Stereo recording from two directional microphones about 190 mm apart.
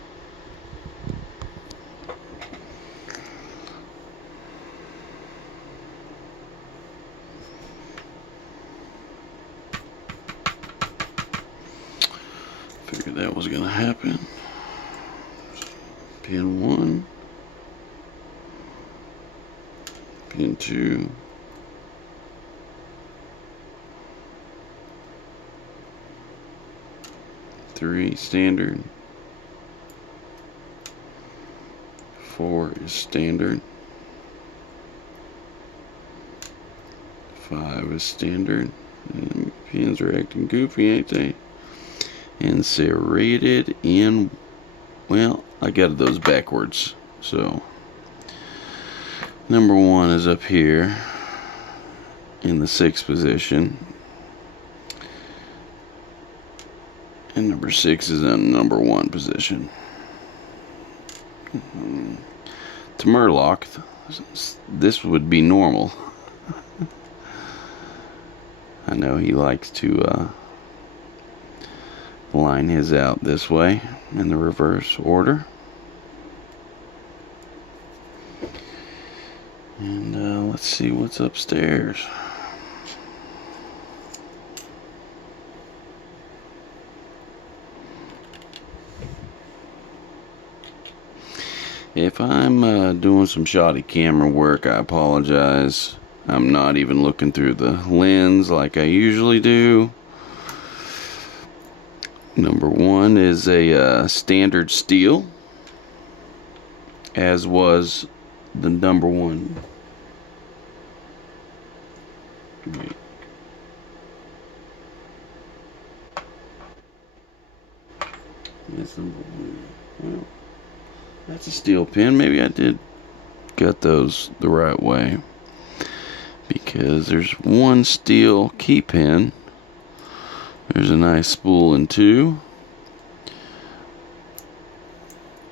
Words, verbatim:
Figured that was going to happen. Pin one. Pin two. Three standard. Four is standard. Five is standard. And pins are acting goofy, ain't they? And serrated in, well, I got those backwards. So number one is up here in the sixth position, and number six is in number one position. To Murloc, this would be normal. I know he likes to uh, line his out this way in the reverse order. And uh, let's see what's upstairs. If I'm uh, doing some shoddy camera work, I apologize. I'm not even looking through the lens like I usually do. Number one is a uh, standard steel, as was the number one. Wait. That's number one. Well, that's a steel pin. Maybe I did get those the right way, because there's one steel key pin. There's a nice spool in two.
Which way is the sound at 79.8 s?
55° left (ahead or behind).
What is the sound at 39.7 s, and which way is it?
Speech, 50° left (ahead or behind).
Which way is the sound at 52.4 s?
65° left (ahead or behind).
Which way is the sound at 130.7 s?
60° left (ahead or behind).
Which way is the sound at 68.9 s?
60° left (ahead or behind).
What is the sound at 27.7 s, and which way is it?
Speech, 50° left (ahead or behind).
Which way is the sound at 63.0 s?
60° left (ahead or behind).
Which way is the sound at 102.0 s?
60° left (ahead or behind).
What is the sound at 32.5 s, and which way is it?
Speech, 50° left (ahead or behind).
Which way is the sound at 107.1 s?
60° left (ahead or behind).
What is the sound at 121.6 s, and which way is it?
Speech, 60° left (ahead or behind).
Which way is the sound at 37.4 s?
55° left (ahead or behind).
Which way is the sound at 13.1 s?
60° left (ahead or behind).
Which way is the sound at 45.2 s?
60° left (ahead or behind).